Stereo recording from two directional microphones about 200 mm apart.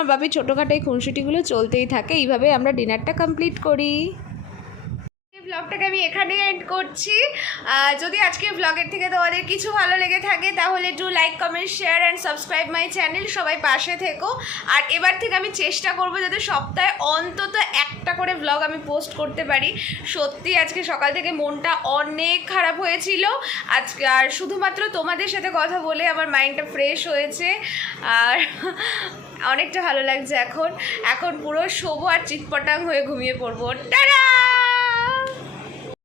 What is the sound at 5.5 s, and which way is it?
A woman's voice, 5° right (ahead or behind).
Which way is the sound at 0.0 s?
40° left (ahead or behind).